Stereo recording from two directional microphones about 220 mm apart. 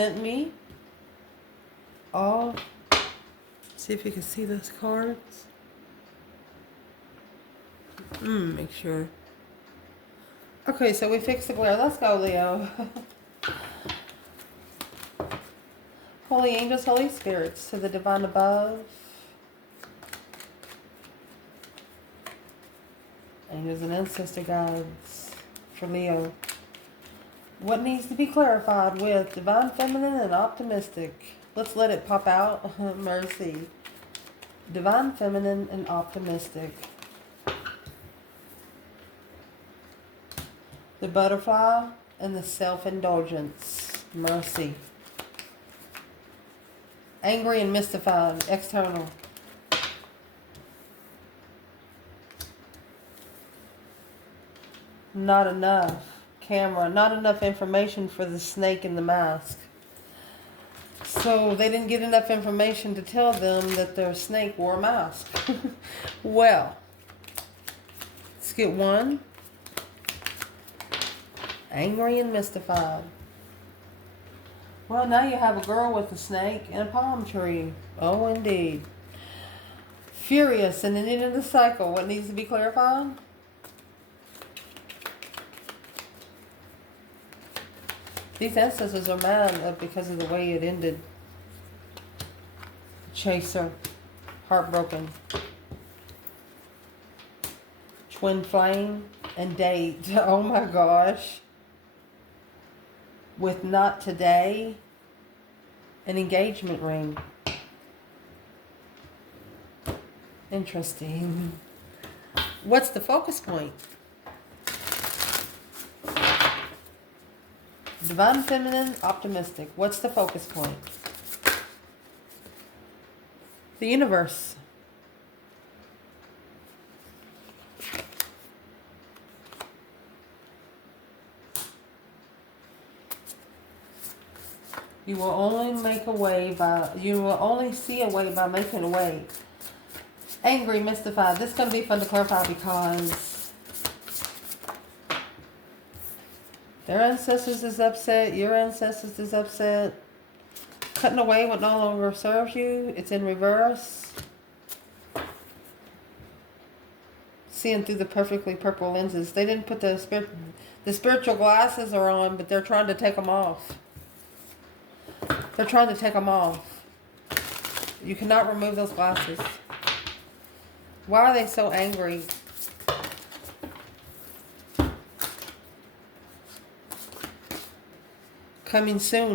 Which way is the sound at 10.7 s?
45° left (ahead or behind).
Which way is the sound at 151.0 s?
35° left (ahead or behind).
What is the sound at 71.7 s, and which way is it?
Speech, 45° left (ahead or behind).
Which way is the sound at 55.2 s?
30° left (ahead or behind).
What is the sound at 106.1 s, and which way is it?
Speech, 35° left (ahead or behind).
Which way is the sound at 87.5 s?
10° left (ahead or behind).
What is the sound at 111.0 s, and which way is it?
Speech, 35° left (ahead or behind).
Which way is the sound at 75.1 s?
25° left (ahead or behind).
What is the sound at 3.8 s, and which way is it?
Speech, 55° left (ahead or behind).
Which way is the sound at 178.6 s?
40° left (ahead or behind).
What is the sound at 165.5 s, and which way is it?
Speech, 35° left (ahead or behind).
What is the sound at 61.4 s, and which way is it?
Speech, 40° left (ahead or behind).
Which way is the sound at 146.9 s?
35° left (ahead or behind).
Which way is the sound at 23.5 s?
35° left (ahead or behind).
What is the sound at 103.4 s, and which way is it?
Speech, 30° left (ahead or behind).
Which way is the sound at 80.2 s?
35° left (ahead or behind).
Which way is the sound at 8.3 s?
55° left (ahead or behind).